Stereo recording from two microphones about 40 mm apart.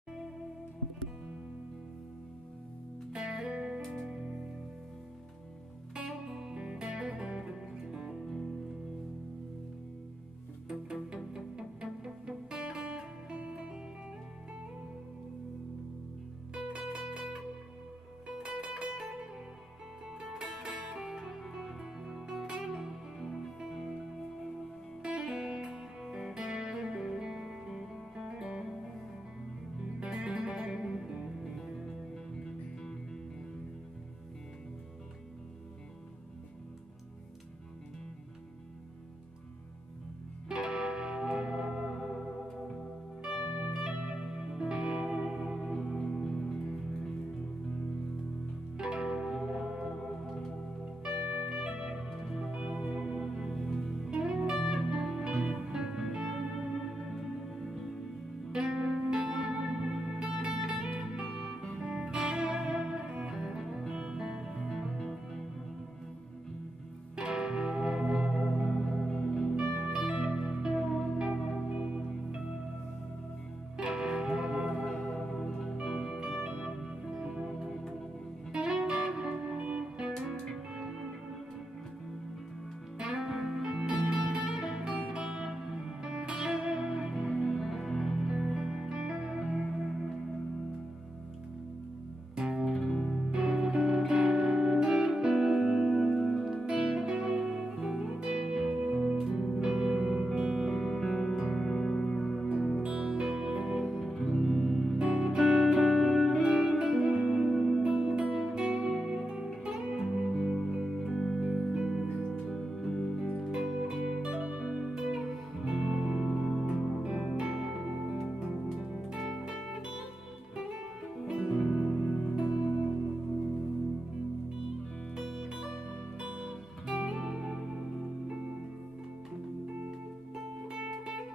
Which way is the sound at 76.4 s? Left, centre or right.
Right.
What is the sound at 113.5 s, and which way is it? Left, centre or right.
Music, right.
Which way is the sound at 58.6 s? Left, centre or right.
Right.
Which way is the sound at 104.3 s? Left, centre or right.
Centre.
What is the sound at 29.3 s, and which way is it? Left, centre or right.
Music, centre.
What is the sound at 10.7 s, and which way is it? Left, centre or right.
Music, centre.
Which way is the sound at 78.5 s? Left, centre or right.
Centre.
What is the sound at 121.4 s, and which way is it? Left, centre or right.
Music, centre.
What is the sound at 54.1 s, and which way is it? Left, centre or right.
Music, centre.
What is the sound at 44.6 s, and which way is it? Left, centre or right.
Music, centre.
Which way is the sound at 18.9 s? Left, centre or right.
Centre.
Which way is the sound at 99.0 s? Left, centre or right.
Centre.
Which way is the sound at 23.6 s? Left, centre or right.
Centre.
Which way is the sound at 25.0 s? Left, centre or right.
Right.